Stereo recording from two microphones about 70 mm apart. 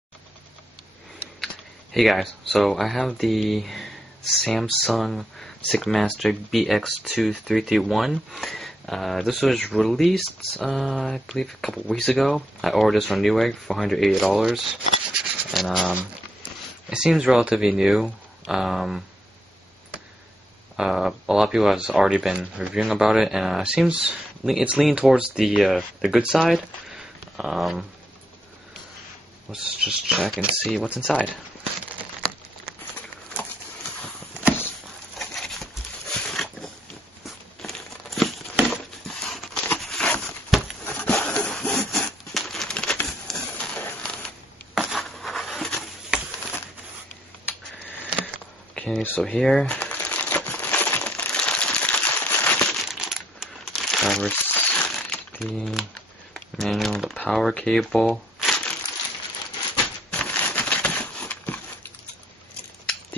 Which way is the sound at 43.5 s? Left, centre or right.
Left.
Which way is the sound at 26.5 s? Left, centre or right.
Centre.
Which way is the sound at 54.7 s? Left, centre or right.
Centre.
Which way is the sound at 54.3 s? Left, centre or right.
Left.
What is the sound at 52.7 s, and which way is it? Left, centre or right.
Crumpling, centre.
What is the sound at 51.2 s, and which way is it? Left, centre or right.
Crumpling, centre.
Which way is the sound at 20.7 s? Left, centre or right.
Centre.